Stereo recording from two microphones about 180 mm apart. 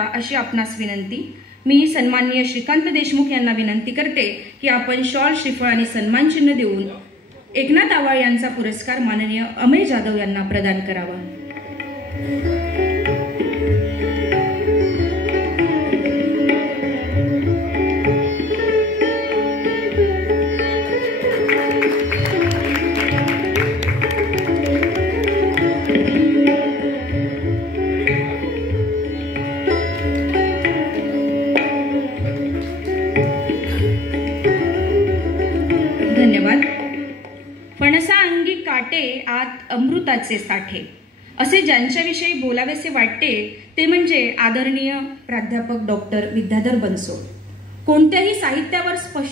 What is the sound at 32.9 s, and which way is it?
Music, 60° right (ahead or behind).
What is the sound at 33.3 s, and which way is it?
Music, 75° right (ahead or behind).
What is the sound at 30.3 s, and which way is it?
Music, 75° right (ahead or behind).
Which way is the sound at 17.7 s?
80° right.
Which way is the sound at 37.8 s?
65° right (ahead or behind).